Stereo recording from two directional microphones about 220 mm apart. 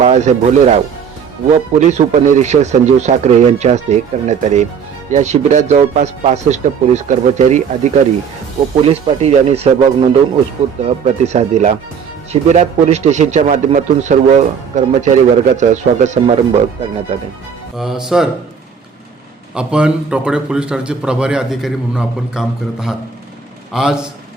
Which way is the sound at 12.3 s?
30° right (ahead or behind).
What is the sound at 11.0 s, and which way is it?
Speech, 30° right (ahead or behind).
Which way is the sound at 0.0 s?
30° right (ahead or behind).